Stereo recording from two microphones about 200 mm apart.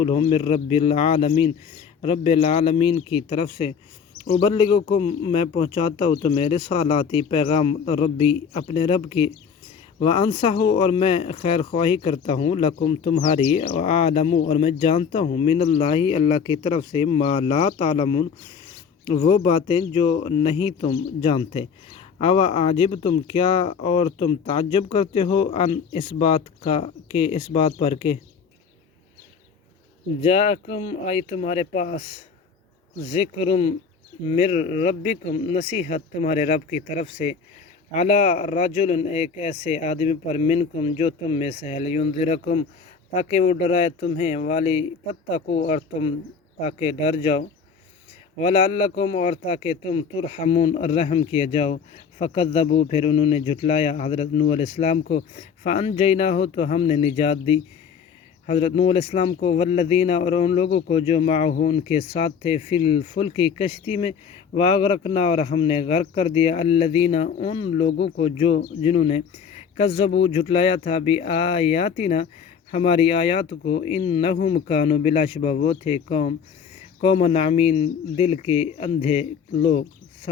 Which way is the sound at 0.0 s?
25° left (ahead or behind).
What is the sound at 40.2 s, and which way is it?
Speech, 30° left (ahead or behind).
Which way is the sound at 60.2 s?
30° left (ahead or behind).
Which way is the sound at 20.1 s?
25° left (ahead or behind).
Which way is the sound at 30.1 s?
30° left (ahead or behind).